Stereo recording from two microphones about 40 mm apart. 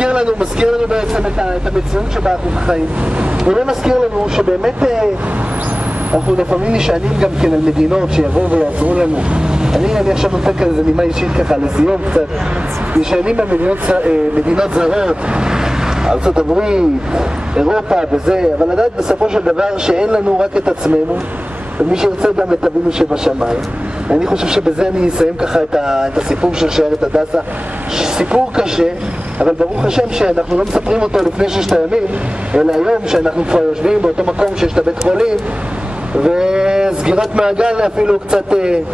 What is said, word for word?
לנו, מזכיר לנו בעצם את, את המציאות שבה אנחנו חיים. ולא מזכיר לנו שבאמת אנחנו לפעמים נשענים גם כן על מדינות שיבואו ויעזרו לנו. אני, אני עכשיו נותן כזה נימה אישית ככה לסיום קצת. נשענים על מדינות, מדינות זרות, ארצות הברית, אירופה וזה, אבל לדעת בסופו של דבר שאין לנו רק את עצמנו, ומי שירצה גם את אבינו שבשמיים. ואני חושב שבזה אני אסיים ככה את, ה, את הסיפור של שיירת הדסה. סיפור קשה, אבל ברוך השם שאנחנו לא מספרים אותו לפני ששת הימים, אלא היום שאנחנו כבר יושבים באותו מקום שיש את הבית חולים, וסגירת מעגל אפילו קצת...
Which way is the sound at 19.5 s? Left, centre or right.
Centre.